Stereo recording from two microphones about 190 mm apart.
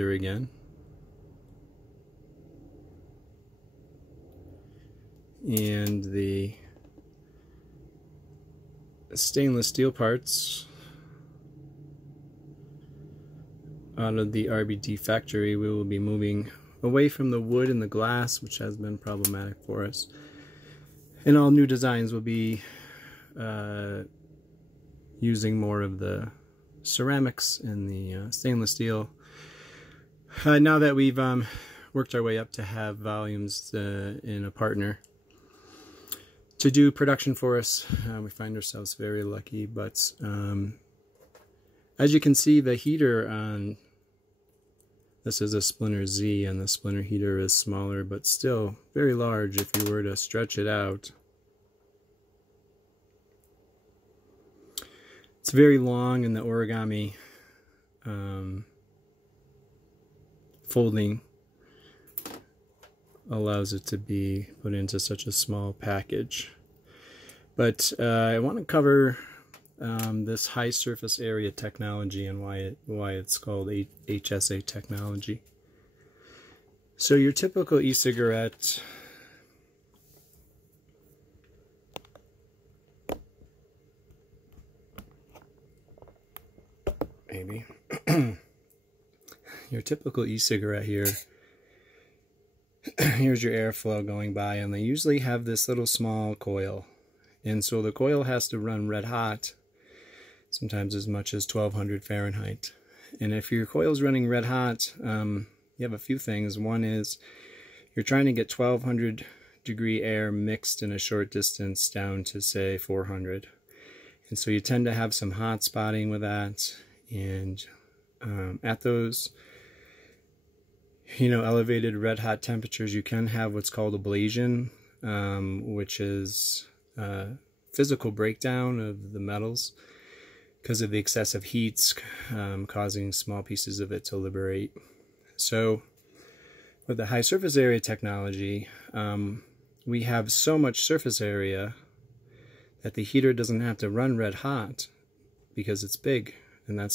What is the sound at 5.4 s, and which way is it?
Speech, 10° left (ahead or behind).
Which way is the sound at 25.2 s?
15° left (ahead or behind).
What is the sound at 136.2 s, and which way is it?
Speech, 15° left (ahead or behind).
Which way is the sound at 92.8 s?
Centre (ahead or behind).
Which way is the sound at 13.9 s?
Centre (ahead or behind).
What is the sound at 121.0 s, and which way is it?
Speech, centre (ahead or behind).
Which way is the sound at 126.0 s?
5° left (ahead or behind).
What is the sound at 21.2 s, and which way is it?
Speech, 10° left (ahead or behind).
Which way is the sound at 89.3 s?
10° right (ahead or behind).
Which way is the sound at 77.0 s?
15° left (ahead or behind).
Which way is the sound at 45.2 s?
5° left (ahead or behind).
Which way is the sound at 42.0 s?
5° left (ahead or behind).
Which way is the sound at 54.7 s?
Centre (ahead or behind).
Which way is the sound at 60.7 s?
5° left (ahead or behind).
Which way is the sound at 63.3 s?
Centre (ahead or behind).